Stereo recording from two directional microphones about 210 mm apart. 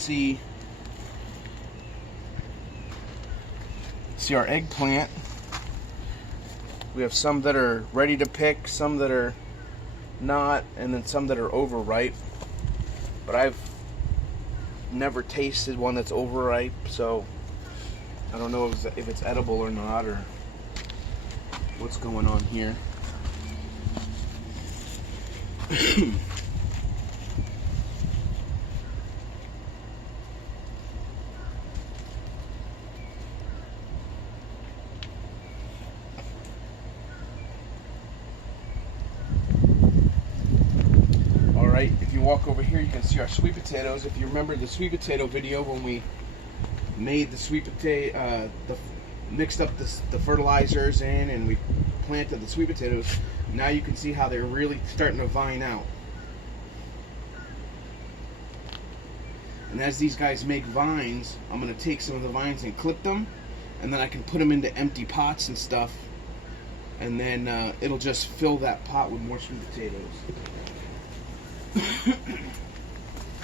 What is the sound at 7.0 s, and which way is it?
Speech, 5° left (ahead or behind).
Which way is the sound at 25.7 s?
40° left (ahead or behind).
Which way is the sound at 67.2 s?
40° right (ahead or behind).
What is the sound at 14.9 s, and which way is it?
Speech, centre (ahead or behind).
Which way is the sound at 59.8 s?
35° right (ahead or behind).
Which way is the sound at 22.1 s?
20° left (ahead or behind).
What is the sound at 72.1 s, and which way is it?
Speech, 45° right (ahead or behind).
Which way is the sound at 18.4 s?
5° left (ahead or behind).